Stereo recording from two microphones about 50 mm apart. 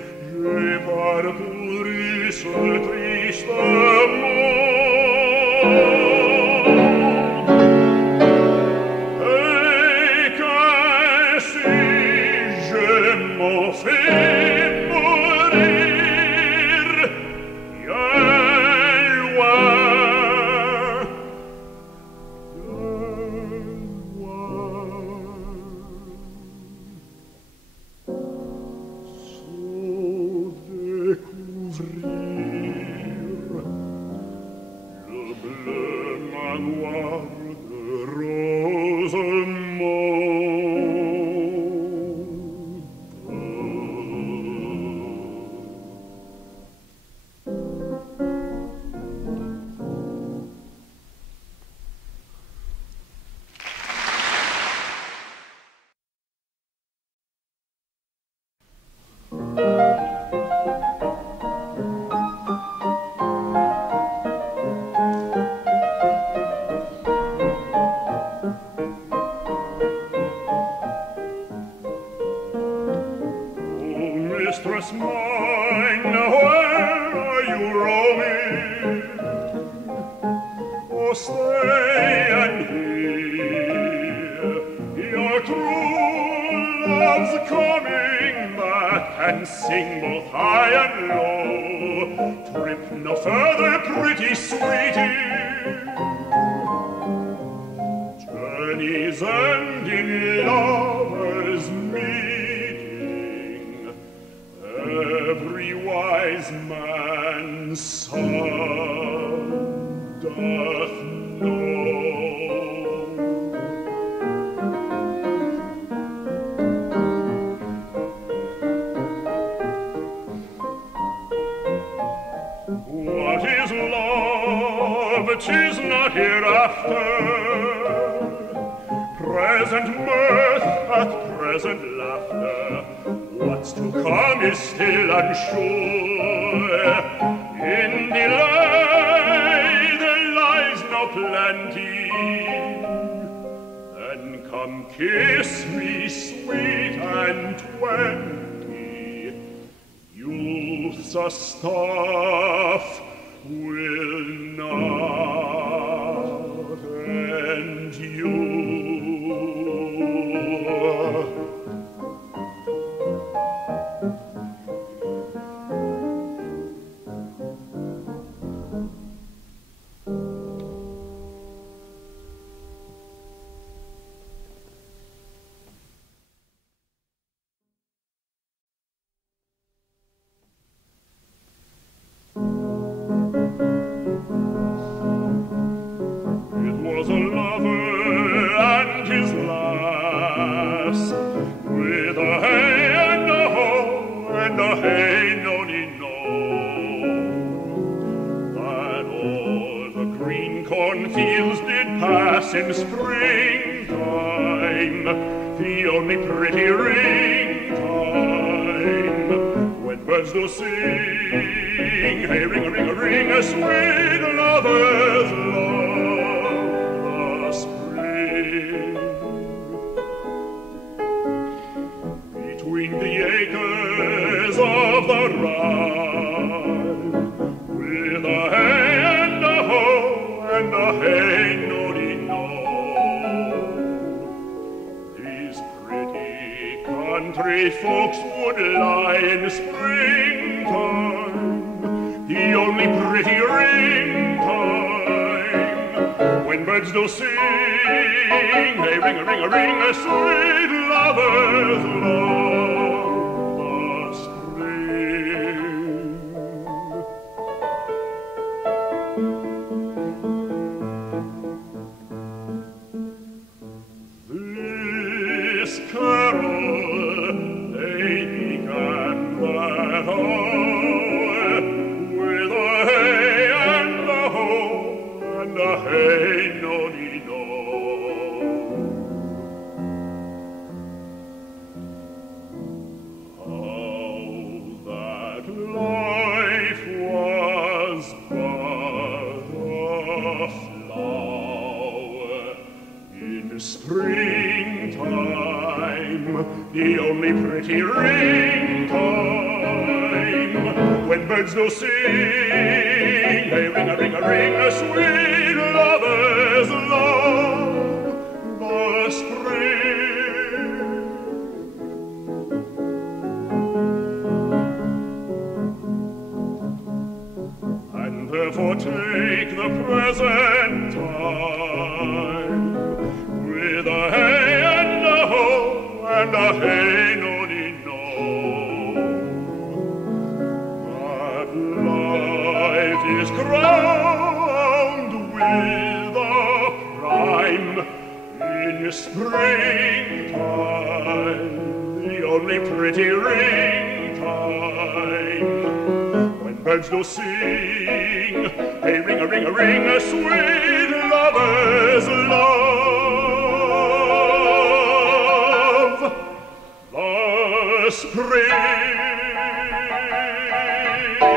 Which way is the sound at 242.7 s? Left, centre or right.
Centre.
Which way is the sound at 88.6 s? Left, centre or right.
Right.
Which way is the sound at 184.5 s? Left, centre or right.
Right.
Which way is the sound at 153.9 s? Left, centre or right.
Right.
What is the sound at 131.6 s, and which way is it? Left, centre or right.
Music, centre.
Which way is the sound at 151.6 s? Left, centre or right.
Right.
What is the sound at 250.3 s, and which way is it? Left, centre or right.
Music, right.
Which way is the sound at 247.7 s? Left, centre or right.
Centre.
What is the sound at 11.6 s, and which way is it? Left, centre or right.
Opera, right.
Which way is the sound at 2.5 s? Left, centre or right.
Right.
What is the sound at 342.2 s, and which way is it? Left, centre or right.
Music, centre.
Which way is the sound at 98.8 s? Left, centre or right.
Centre.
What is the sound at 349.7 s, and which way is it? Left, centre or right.
Opera, centre.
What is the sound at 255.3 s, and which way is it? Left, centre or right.
Music, right.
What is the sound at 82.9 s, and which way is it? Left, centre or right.
Music, right.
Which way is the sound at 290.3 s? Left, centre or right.
Centre.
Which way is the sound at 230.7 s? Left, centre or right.
Right.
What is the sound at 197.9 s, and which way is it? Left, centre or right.
Music, right.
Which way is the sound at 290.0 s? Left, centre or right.
Centre.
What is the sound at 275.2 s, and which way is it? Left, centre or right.
Music, right.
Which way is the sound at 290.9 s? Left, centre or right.
Right.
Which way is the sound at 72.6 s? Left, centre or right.
Right.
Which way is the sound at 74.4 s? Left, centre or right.
Centre.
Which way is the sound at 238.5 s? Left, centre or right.
Right.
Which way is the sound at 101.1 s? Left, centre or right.
Right.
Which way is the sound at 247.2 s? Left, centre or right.
Right.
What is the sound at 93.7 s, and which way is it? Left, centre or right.
Music, centre.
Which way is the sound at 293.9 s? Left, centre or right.
Centre.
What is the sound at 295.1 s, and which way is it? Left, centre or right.
Music, right.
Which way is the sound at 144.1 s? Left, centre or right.
Centre.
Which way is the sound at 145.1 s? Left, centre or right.
Right.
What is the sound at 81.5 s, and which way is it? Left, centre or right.
Music, centre.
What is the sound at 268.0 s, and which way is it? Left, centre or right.
Music, right.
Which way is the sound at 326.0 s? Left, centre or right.
Centre.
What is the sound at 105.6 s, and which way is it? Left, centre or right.
Music, right.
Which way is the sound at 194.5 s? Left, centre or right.
Centre.